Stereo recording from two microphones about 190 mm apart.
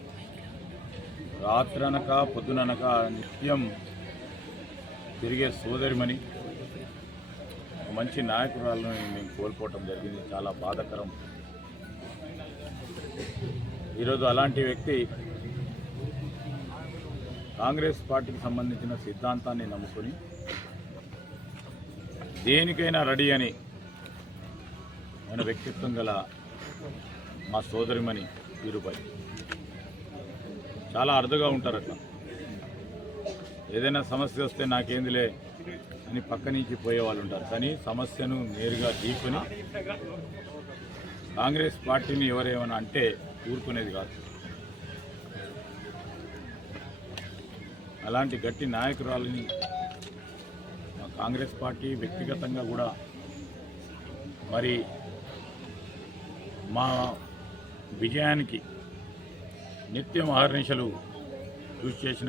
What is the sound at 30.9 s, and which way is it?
A man's voice, 5° left (ahead or behind).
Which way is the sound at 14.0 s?
15° left (ahead or behind).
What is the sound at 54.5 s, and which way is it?
A man's voice, 10° left (ahead or behind).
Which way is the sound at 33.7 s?
10° left (ahead or behind).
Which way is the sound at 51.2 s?
10° left (ahead or behind).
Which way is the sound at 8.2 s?
15° left (ahead or behind).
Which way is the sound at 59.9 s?
15° left (ahead or behind).